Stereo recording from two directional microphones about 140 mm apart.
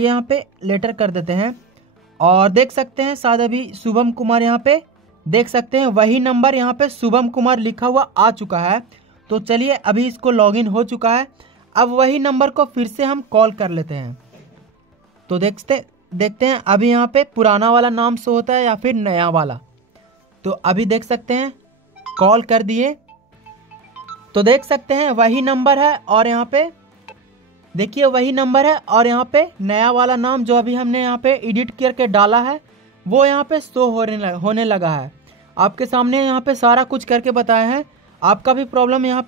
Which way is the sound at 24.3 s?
40° right (ahead or behind).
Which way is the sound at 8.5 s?
50° right (ahead or behind).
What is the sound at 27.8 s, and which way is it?
Speech, 50° right (ahead or behind).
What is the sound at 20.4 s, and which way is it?
Speech, 50° right (ahead or behind).